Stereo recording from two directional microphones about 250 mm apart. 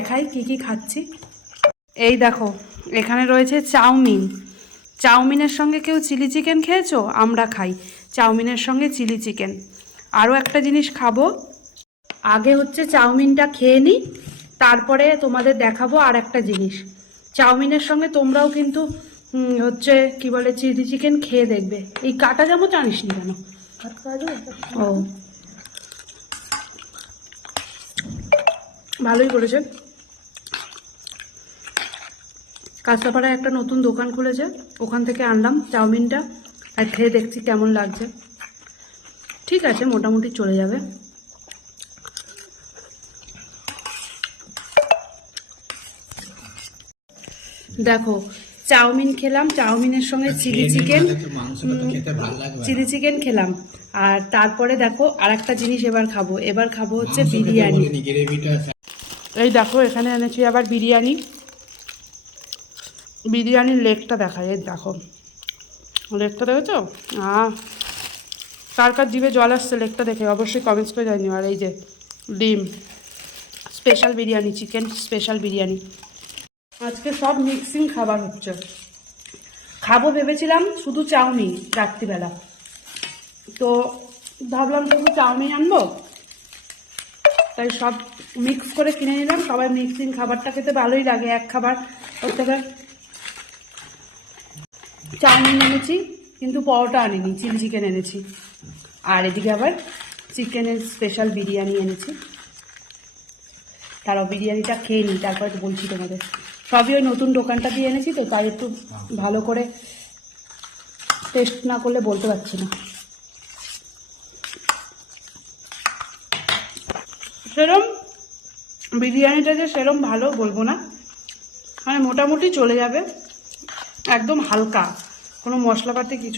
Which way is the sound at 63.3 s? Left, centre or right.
Left.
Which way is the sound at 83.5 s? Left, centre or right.
Centre.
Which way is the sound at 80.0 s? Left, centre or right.
Centre.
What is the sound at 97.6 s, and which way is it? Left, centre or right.
A woman's voice, left.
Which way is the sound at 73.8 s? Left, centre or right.
Left.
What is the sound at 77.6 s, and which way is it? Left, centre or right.
Speech, centre.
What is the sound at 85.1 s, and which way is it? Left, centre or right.
Speech, centre.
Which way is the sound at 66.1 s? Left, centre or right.
Left.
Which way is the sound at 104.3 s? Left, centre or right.
Centre.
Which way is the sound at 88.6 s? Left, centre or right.
Centre.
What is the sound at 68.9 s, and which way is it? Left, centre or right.
Speech, left.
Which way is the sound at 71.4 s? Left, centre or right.
Left.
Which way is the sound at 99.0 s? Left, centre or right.
Centre.